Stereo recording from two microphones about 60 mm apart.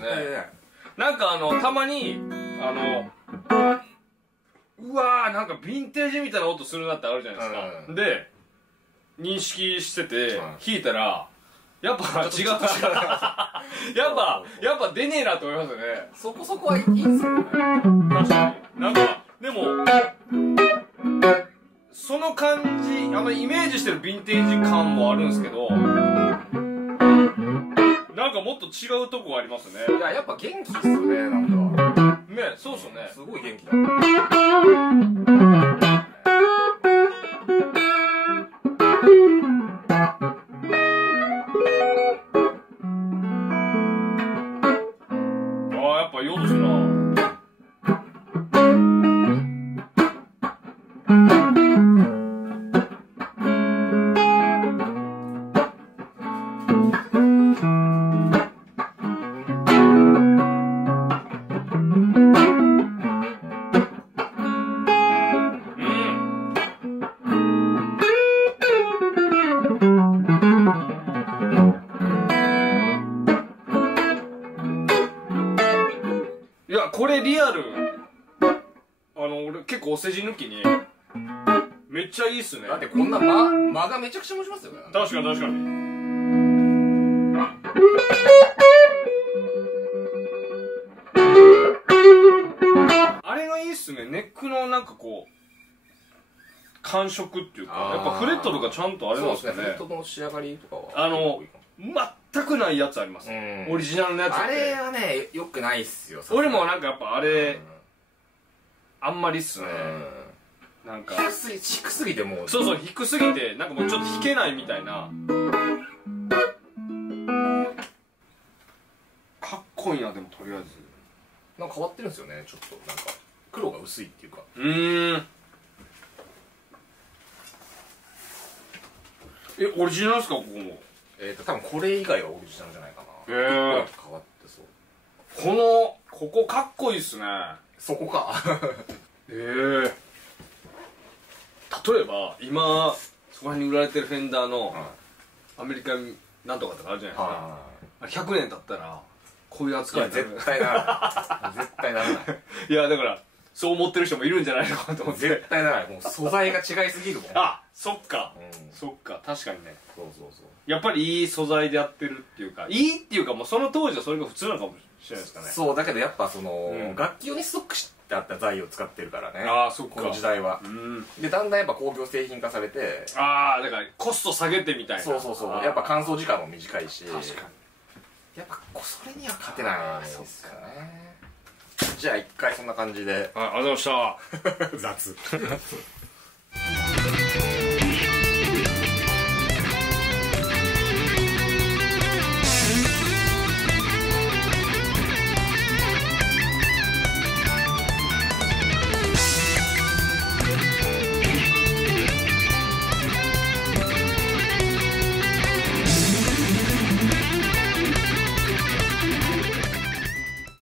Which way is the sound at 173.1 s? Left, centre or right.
Centre.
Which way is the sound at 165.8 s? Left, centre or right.
Centre.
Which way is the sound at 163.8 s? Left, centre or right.
Centre.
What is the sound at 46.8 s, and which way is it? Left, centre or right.
Guitar, centre.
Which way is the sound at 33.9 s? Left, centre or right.
Centre.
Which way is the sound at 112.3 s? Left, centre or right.
Centre.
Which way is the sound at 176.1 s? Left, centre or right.
Centre.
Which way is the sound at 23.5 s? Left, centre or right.
Centre.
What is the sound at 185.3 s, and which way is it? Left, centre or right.
Speech, centre.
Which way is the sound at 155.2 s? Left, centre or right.
Centre.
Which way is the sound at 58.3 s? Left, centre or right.
Centre.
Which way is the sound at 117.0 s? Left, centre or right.
Centre.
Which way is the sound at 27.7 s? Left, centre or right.
Centre.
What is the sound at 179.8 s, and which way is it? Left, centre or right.
Speech, centre.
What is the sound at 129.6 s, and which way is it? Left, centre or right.
Speech, centre.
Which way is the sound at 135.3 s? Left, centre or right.
Centre.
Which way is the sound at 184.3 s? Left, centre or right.
Centre.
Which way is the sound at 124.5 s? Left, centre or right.
Centre.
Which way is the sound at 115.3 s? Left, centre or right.
Centre.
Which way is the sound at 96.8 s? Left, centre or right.
Centre.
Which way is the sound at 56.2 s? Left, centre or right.
Centre.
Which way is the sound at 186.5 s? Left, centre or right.
Centre.